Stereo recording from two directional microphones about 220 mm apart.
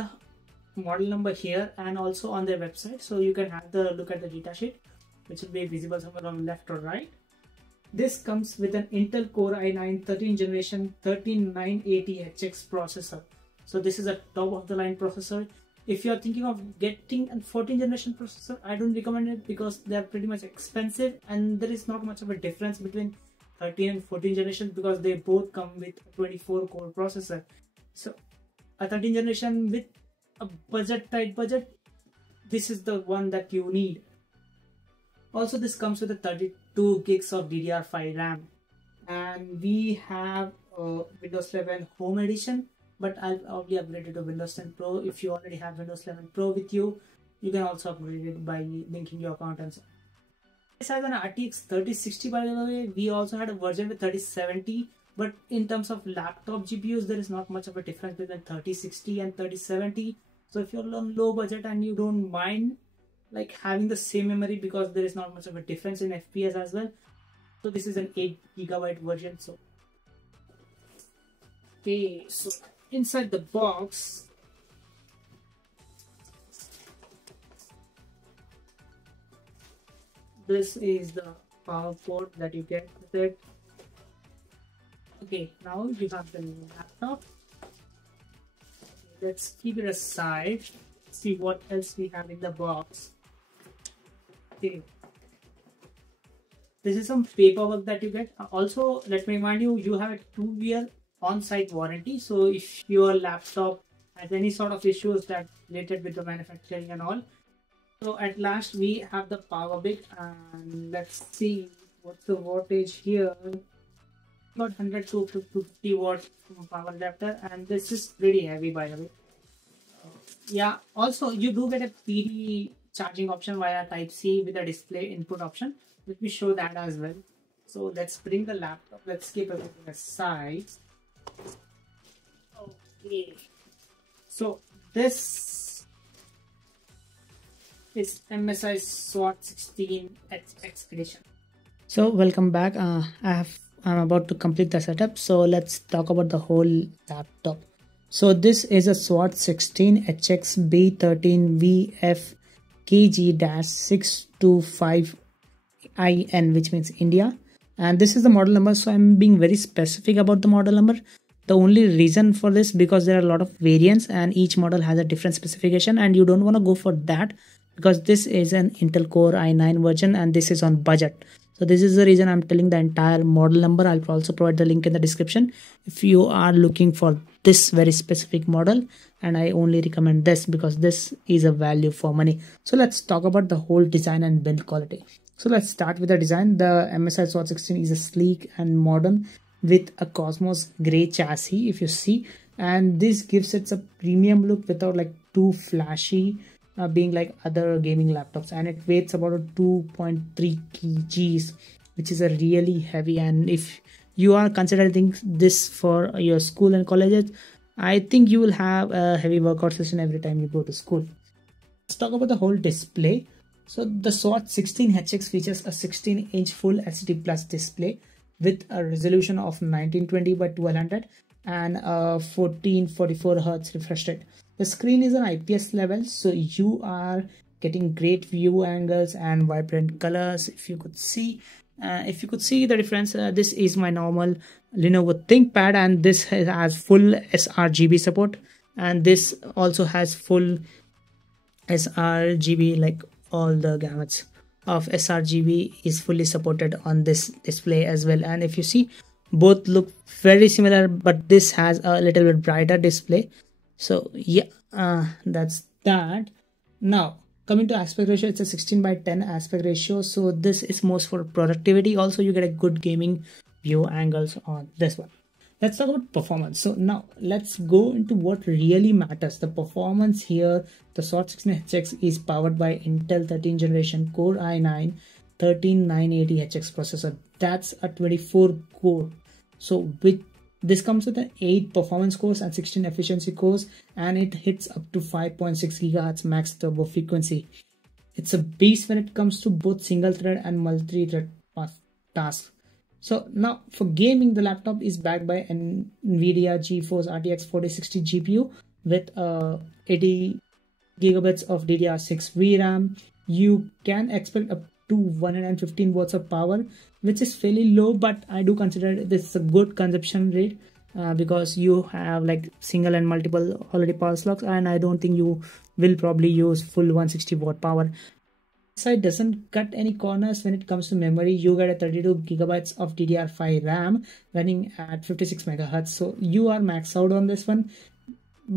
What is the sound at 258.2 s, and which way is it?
Speech, 20° right (ahead or behind).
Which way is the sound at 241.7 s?
Centre (ahead or behind).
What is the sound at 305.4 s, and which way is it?
Speech, 25° right (ahead or behind).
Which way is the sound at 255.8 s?
30° right (ahead or behind).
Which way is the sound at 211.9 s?
25° right (ahead or behind).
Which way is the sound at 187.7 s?
15° right (ahead or behind).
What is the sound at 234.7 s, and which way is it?
Speech, 5° right (ahead or behind).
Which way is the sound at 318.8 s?
20° right (ahead or behind).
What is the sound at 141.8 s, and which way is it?
Speech, 5° right (ahead or behind).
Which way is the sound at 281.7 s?
25° right (ahead or behind).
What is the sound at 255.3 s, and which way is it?
Speech, 15° right (ahead or behind).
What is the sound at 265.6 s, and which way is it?
Speech, 35° right (ahead or behind).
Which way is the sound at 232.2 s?
Centre (ahead or behind).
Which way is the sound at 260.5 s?
5° right (ahead or behind).